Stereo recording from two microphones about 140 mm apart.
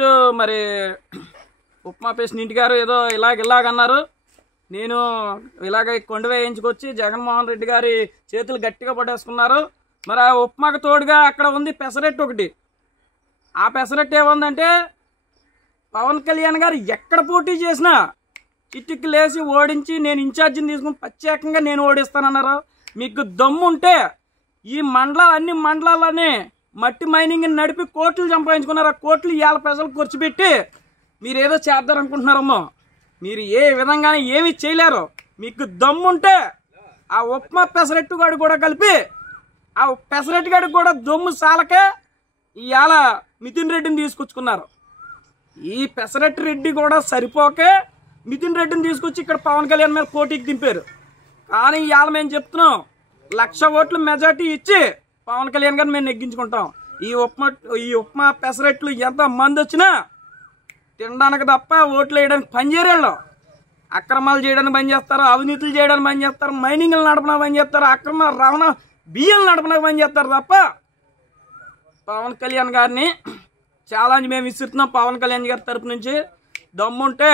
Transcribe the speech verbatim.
మరి ఉప్మాపేసి ఇంటి గారు ఏదో ఇలాగ ఇలాగన్నారు. నేను ఇలాగ కొండ వేయించుకొచ్చి జగన్మోహన్ రెడ్డి గారి చేతులు గట్టిగా పట్టేసుకున్నారు. మరి ఆ ఉప్మాకు తోడుగా అక్కడ ఉంది పెసరెట్టు ఒకటి. ఆ పెసరెట్టు ఏముందంటే పవన్ కళ్యాణ్ గారు ఎక్కడ పోటీ చేసినా ఇటుక్కి లేసి ఓడించి నేను ఇన్ఛార్జిని తీసుకుని ప్రత్యేకంగా నేను ఓడిస్తానన్నారు. మీకు దమ్ముంటే ఈ మండలాలు అన్ని మండలాలని మట్టి మైనింగ్ నడిపి కోట్లు సంపాదించుకున్నారు. ఆ కోట్లు ఇవాళ ప్రజలు ఖర్చుపెట్టి మీరు ఏదో చేద్దారనుకుంటున్నారమ్మో. మీరు ఏ విధంగానే ఏమీ చేయలేరు. మీకు దమ్ముంటే ఆ ఉప్మా పెసరెట్టు గాడు కూడా కలిపి ఆ పెసరెట్టు గాడికి కూడా దమ్ము సాలకే ఇవాళ మిథున్ రెడ్డిని తీసుకొచ్చుకున్నారు. ఈ పెసరెట్టు రెడ్డి కూడా సరిపోకే మిథున్ రెడ్డిని తీసుకొచ్చి ఇక్కడ పవన్ కళ్యాణ్ మీద పోటీకి దింపారు. కానీ ఇవాళ మేము చెప్తున్నాం, లక్ష ఓట్లు మెజార్టీ ఇచ్చి పవన్ కళ్యాణ్ గారిని మేము నెగ్గించుకుంటాం. ఈ ఉప్మా ఈ ఉప్మా పెసరెట్లు ఎంత మంది వచ్చినా తినడానికి తప్ప ఓట్లు వేయడానికి పనిచేయరు. అక్రమాలు చేయడానికి పని చేస్తారు, అవినీతులు చేయడానికి పని చేస్తారు, మైనింగ్లు నడపడానికి పని చేస్తారు, అక్రమ రవాణా బియ్యం నడపడానికి పని చేస్తారు తప్ప పవన్ కళ్యాణ్ గారిని ఛాలెంజ్ మేము విసురుతున్నాం. పవన్ కళ్యాణ్ గారి తరపు నుంచి దమ్ముంటే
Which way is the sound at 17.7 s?
20° left (ahead or behind).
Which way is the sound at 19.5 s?
15° left (ahead or behind).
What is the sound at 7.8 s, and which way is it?
Speech, 80° left.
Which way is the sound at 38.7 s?
20° left (ahead or behind).